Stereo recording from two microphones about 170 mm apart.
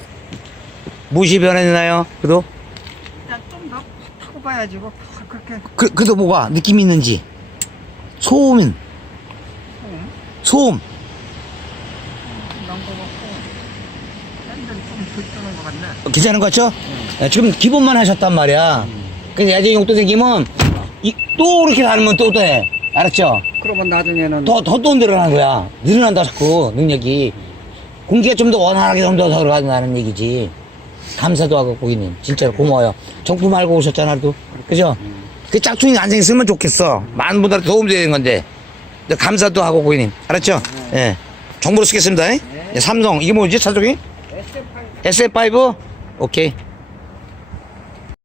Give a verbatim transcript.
무엇이 변했나요? 그래도? 좀 더 타고 봐야지. 뭐 그렇게. 그, 그래도 뭐가 느낌이 있는지. 소음은? 소음? 소음. 난 거 같고. 핸들이 좀 불편한 것 같네. 괜찮은 것 같죠? 응. 지금 기본만 하셨단 말이야. 응. 근데 나중에 용돈 생기면, 이, 또 이렇게 다르면 또 또 해. 알았죠? 그러면 나중에는. 더, 더 또 늘어나는 거야. 늘어난다, 자꾸, 능력이. 공기가 좀 더 원활하게 좀 더 들어간다는 얘기지. 감사도 하고, 고객님. 진짜로 고마워요. 정품 알고 오셨잖아, 또. 그죠? 음. 그 짝퉁이 안 생겼으면 좋겠어. 많은 분들한테 도움이 되는 건데. 감사도 하고, 고객님. 알았죠? 예. 네. 정보로 쓰겠습니다. 네. 네, 삼성. 이게 뭐지, 차종이? 에스엠 파이브. 에스엠 파이브? 오케이.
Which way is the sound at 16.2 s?
40° right (ahead or behind).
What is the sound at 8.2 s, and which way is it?
Speech, 30° right (ahead or behind).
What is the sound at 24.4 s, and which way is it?
Speech, 35° right (ahead or behind).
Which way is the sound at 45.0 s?
5° left (ahead or behind).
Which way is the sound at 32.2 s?
35° right (ahead or behind).